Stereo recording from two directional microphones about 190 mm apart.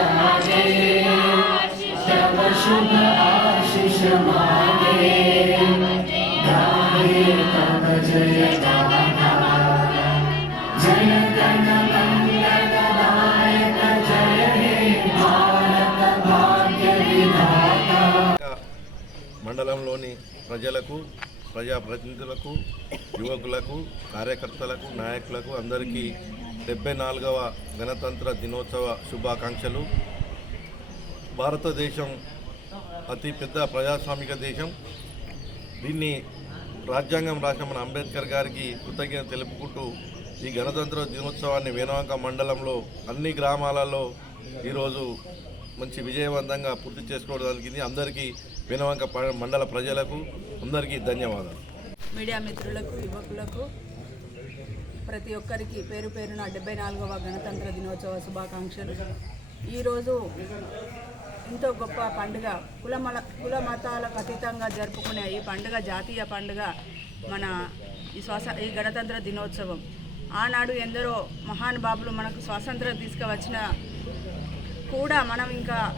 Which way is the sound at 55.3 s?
Centre (ahead or behind).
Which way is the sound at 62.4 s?
5° right (ahead or behind).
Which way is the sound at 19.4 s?
10° right (ahead or behind).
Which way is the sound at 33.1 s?
15° right (ahead or behind).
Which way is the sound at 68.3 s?
5° right (ahead or behind).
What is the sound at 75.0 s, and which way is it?
Speech, centre (ahead or behind).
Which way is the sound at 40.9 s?
15° right (ahead or behind).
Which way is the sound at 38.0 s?
15° right (ahead or behind).